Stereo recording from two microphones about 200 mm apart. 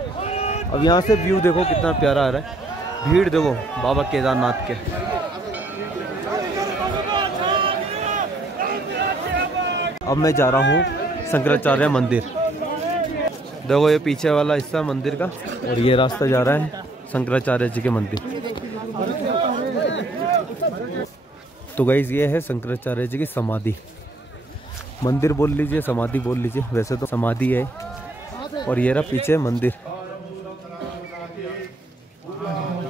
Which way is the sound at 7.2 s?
25° right (ahead or behind).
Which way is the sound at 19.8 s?
65° left (ahead or behind).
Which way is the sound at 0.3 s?
30° left (ahead or behind).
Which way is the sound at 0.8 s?
20° left (ahead or behind).